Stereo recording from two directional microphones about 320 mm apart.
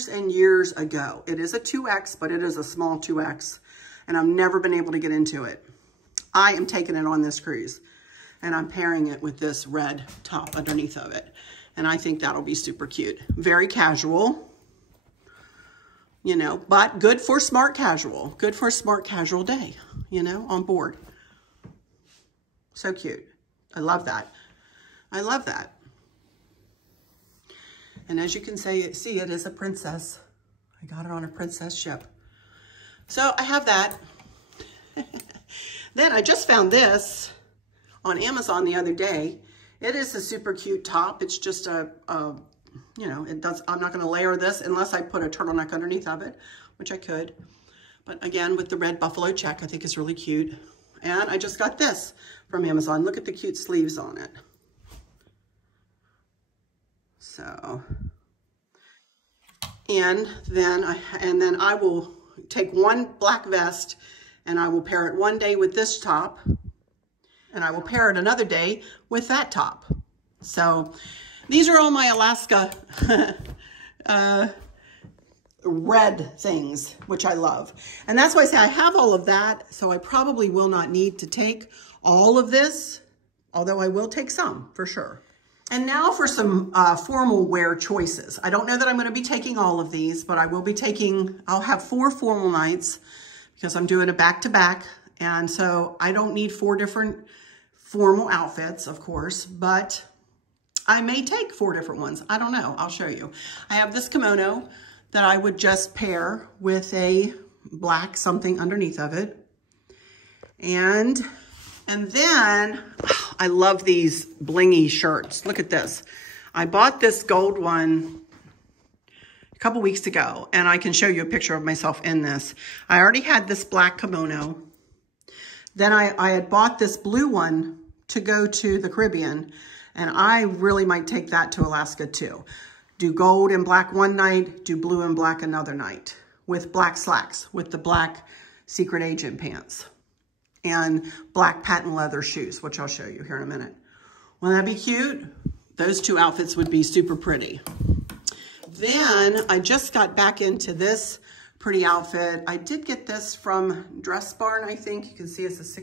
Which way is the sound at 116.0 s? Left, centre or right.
Centre.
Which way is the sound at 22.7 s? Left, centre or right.
Centre.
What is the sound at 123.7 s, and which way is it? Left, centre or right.
Speech, centre.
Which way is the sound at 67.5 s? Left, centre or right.
Centre.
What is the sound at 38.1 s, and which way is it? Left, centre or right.
A man's voice, centre.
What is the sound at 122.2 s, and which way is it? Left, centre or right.
Speech, left.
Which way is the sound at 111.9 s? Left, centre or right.
Centre.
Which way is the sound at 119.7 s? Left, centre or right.
Centre.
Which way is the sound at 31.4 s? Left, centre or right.
Centre.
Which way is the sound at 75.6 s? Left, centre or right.
Centre.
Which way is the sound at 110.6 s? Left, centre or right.
Centre.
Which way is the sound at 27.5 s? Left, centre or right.
Centre.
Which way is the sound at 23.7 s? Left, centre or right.
Centre.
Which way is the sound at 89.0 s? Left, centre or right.
Centre.